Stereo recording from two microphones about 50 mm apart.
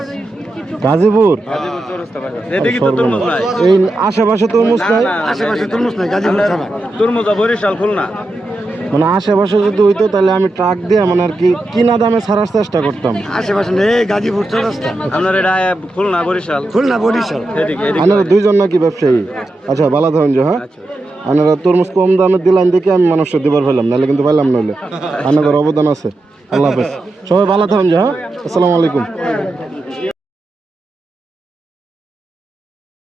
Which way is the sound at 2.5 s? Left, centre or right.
Left.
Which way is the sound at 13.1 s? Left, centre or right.
Centre.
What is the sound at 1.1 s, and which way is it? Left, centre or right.
A man's voice, right.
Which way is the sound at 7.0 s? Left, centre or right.
Left.